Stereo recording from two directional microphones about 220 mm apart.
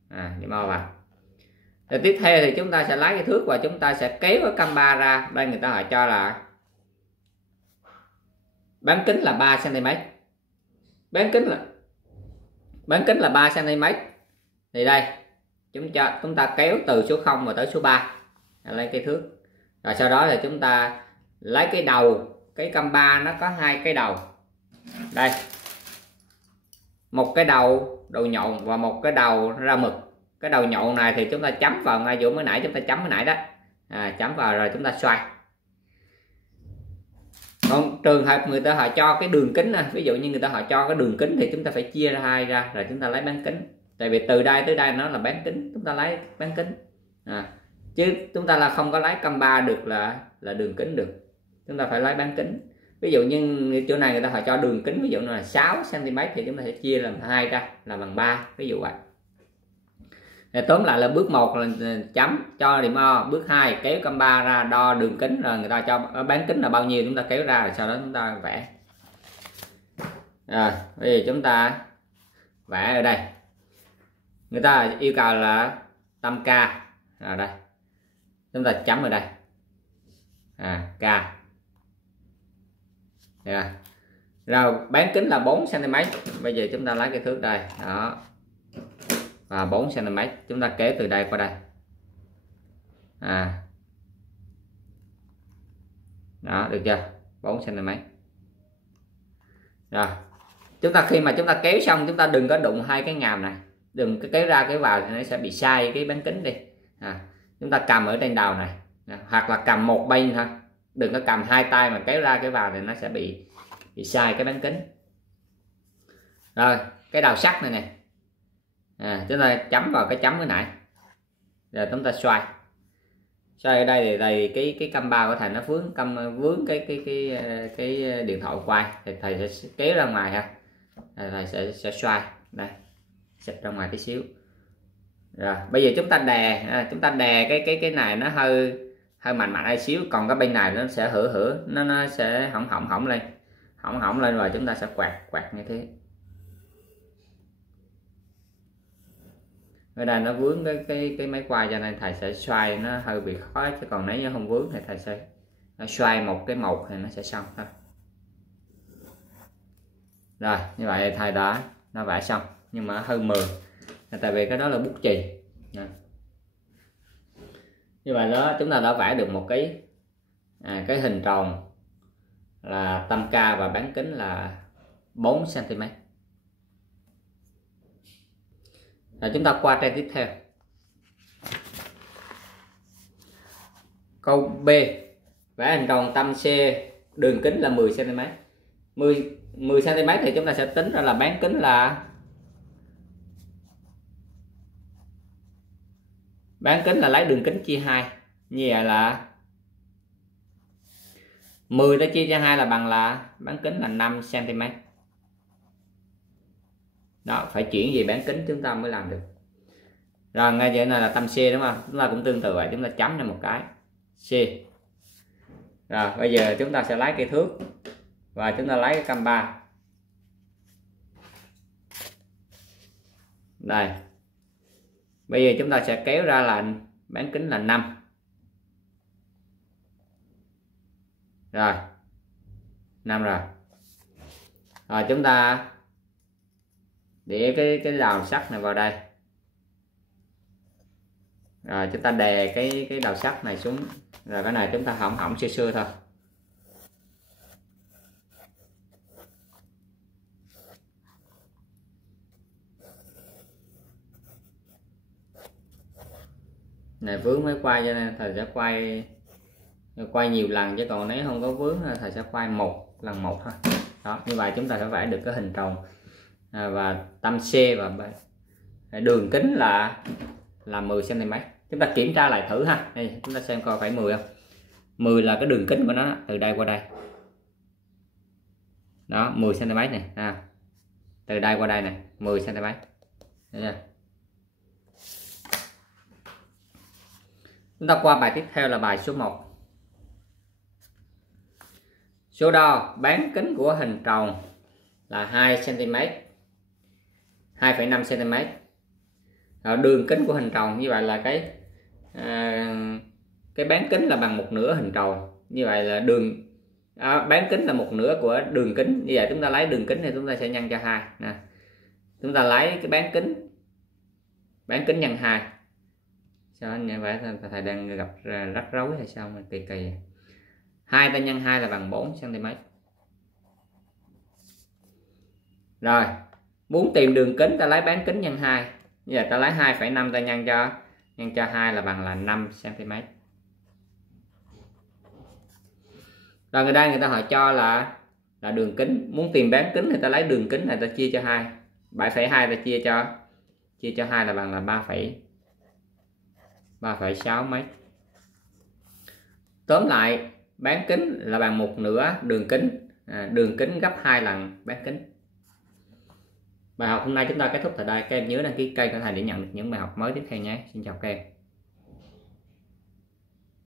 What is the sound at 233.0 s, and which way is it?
Speech, 20° left (ahead or behind).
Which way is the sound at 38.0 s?
20° left (ahead or behind).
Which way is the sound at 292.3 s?
20° left (ahead or behind).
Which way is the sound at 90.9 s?
20° left (ahead or behind).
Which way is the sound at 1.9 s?
20° left (ahead or behind).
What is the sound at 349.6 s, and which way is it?
Speech, 20° left (ahead or behind).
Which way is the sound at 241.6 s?
15° left (ahead or behind).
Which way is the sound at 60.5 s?
20° left (ahead or behind).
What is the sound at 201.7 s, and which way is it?
Speech, 30° left (ahead or behind).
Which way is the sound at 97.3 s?
20° left (ahead or behind).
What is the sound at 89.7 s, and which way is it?
Speech, 15° left (ahead or behind).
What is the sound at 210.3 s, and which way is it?
Speech, 25° left (ahead or behind).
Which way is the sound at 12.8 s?
20° left (ahead or behind).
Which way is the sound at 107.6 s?
20° left (ahead or behind).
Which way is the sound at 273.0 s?
20° left (ahead or behind).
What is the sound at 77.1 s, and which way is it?
Speech, 20° left (ahead or behind).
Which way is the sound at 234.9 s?
20° left (ahead or behind).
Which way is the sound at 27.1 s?
20° left (ahead or behind).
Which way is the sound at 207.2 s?
25° left (ahead or behind).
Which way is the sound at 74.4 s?
20° left (ahead or behind).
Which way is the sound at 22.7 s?
20° left (ahead or behind).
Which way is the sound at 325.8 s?
20° left (ahead or behind).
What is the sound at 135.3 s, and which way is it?
Speech, 15° left (ahead or behind).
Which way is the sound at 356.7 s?
20° left (ahead or behind).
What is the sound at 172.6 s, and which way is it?
Speech, 20° left (ahead or behind).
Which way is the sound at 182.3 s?
10° left (ahead or behind).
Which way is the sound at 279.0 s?
35° left (ahead or behind).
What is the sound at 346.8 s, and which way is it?
Speech, 20° left (ahead or behind).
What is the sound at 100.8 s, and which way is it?
Speech, 15° left (ahead or behind).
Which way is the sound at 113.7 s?
20° left (ahead or behind).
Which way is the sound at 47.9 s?
20° left (ahead or behind).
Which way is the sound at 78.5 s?
20° left (ahead or behind).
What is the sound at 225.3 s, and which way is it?
Speech, 25° left (ahead or behind).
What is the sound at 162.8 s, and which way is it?
Speech, centre (ahead or behind).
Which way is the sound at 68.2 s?
15° left (ahead or behind).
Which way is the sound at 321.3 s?
15° left (ahead or behind).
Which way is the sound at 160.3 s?
15° left (ahead or behind).